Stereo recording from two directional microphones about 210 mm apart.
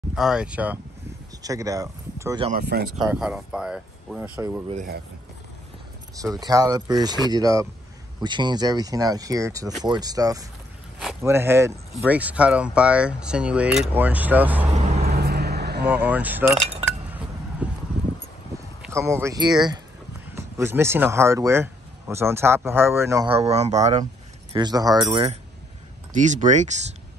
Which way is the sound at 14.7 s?
30° right (ahead or behind).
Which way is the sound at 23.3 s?
30° right (ahead or behind).